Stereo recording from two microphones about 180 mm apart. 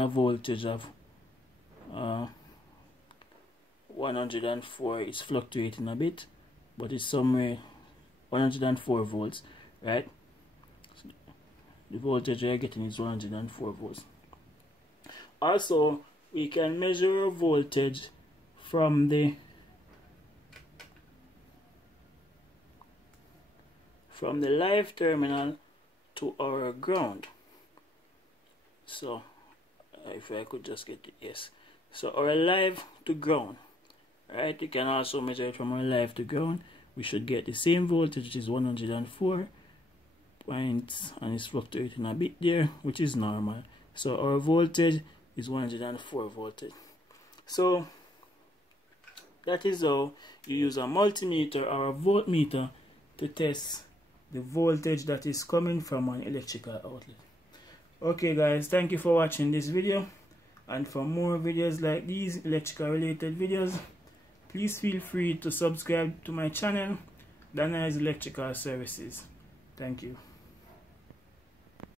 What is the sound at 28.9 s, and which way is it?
Speech, 30° left (ahead or behind).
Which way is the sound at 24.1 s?
30° left (ahead or behind).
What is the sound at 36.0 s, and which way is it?
Speech, 30° left (ahead or behind).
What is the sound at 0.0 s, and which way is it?
Speech, 30° left (ahead or behind).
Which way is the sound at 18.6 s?
30° left (ahead or behind).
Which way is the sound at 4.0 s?
25° left (ahead or behind).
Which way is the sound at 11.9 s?
30° left (ahead or behind).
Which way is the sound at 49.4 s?
25° left (ahead or behind).